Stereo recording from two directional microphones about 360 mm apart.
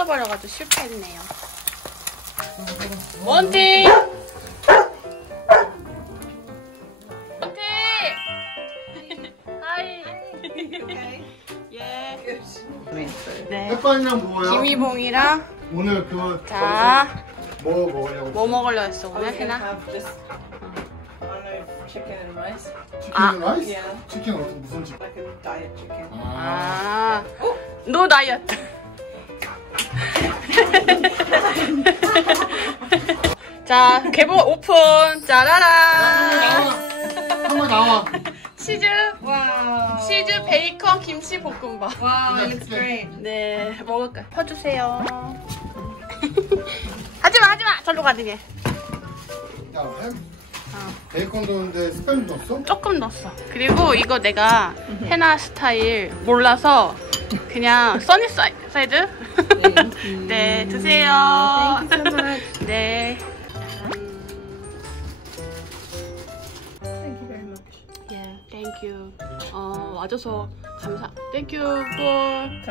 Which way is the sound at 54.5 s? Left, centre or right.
Centre.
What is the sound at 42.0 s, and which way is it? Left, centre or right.
Speech, right.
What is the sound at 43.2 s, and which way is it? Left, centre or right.
Speech, centre.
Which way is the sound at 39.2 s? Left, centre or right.
Right.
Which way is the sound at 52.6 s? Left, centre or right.
Centre.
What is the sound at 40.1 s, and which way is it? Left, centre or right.
Speech, centre.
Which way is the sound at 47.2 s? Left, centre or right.
Centre.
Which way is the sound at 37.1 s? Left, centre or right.
Centre.